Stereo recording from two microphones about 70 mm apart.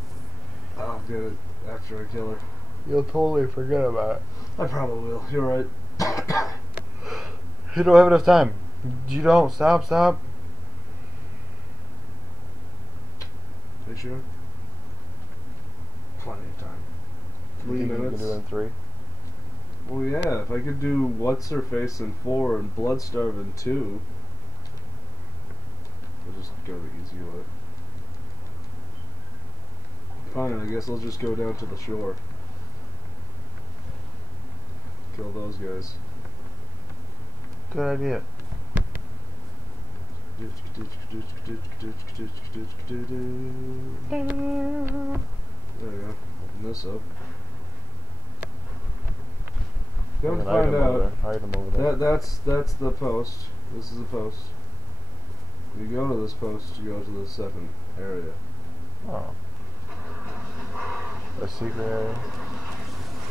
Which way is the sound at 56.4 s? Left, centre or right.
Centre.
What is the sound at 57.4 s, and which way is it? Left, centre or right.
Speech, left.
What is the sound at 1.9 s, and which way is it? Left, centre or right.
Speech, left.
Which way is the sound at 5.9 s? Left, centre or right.
Left.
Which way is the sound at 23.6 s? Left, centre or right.
Left.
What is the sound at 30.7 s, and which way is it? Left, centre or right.
Speech, left.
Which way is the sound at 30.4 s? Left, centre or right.
Left.